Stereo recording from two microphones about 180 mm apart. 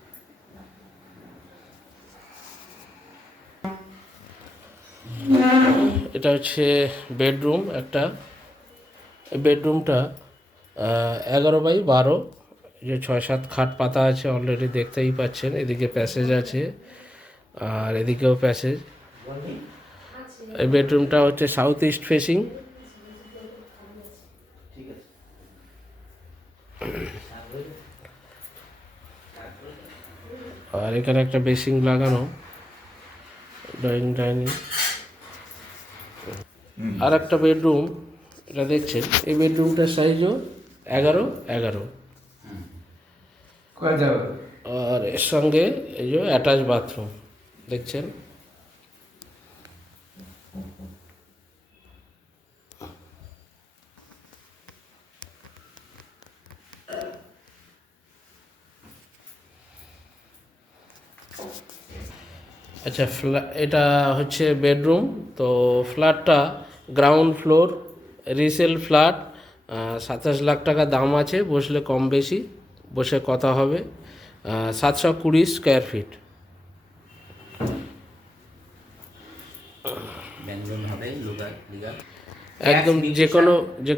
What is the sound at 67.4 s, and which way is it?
Speech, 15° right (ahead or behind).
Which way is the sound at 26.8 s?
5° right (ahead or behind).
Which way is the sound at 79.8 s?
10° right (ahead or behind).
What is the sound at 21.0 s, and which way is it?
Speech, 5° right (ahead or behind).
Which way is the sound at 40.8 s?
10° right (ahead or behind).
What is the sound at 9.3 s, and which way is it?
Speech, 10° right (ahead or behind).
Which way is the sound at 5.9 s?
5° right (ahead or behind).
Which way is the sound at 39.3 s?
20° right (ahead or behind).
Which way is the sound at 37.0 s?
Centre (ahead or behind).